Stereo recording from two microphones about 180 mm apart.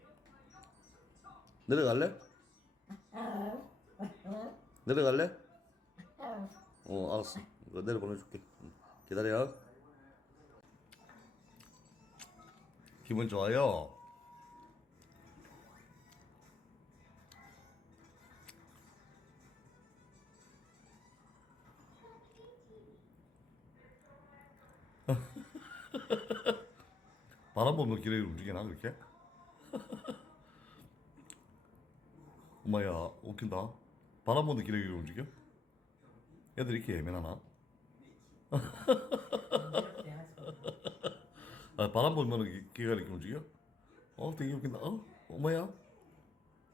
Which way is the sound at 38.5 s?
10° left (ahead or behind).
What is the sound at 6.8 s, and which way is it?
Speech, 15° right (ahead or behind).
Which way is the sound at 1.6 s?
20° right (ahead or behind).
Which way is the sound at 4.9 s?
15° right (ahead or behind).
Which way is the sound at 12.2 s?
5° left (ahead or behind).